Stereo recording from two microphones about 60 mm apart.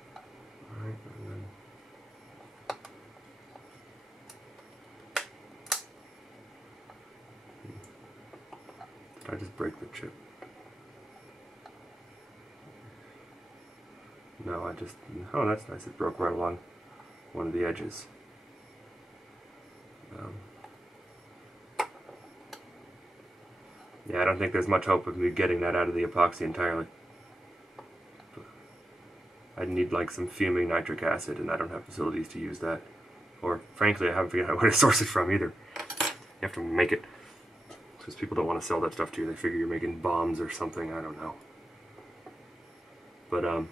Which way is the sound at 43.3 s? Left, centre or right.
Centre.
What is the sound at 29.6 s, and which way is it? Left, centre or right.
Speech, centre.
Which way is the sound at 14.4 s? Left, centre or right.
Centre.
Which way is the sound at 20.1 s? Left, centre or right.
Centre.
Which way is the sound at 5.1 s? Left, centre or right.
Centre.